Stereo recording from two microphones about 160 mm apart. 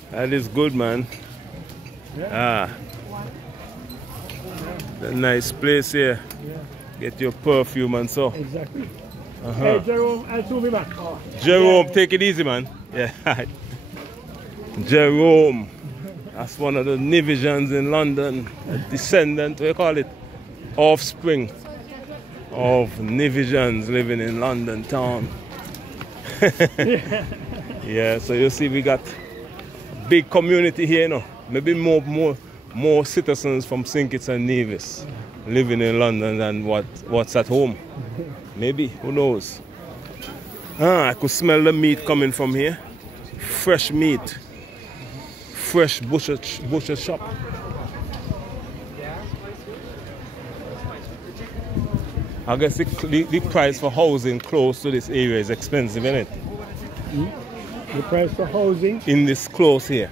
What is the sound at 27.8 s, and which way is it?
Speech, 10° left (ahead or behind).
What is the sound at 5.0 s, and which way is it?
Speech, 25° left (ahead or behind).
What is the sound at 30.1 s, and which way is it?
Speech, 5° left (ahead or behind).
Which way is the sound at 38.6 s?
25° left (ahead or behind).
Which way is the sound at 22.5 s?
5° left (ahead or behind).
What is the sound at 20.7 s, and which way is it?
Speech, 5° left (ahead or behind).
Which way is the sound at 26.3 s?
10° left (ahead or behind).